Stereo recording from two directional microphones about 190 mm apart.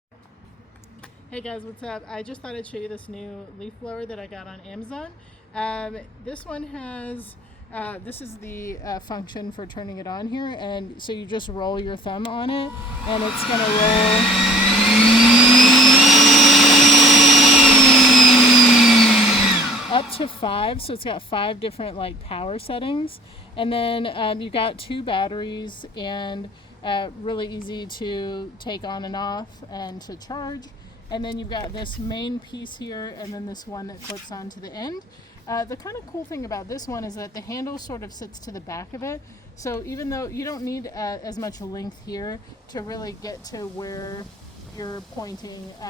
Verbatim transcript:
Hey guys, what's up? I just thought I'd show you this new leaf blower that I got on Amazon. Um, this one has, uh, this is the uh, function for turning it on here, and so you just roll your thumb on it and it's gonna roll. Up to five, so it's got five different like power settings, and then um, you got two batteries, and uh, really easy to take on and off and to charge. And then you've got this main piece here, and then this one that clips onto the end. Uh, the kind of cool thing about this one is that the handle sort of sits to the back of it, so even though you don't need uh, as much length here to really get to where you're pointing uh,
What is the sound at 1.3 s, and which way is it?
A woman's voice, 5° left (ahead or behind).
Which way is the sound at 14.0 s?
Centre (ahead or behind).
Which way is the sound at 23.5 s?
30° left (ahead or behind).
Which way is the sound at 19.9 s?
30° left (ahead or behind).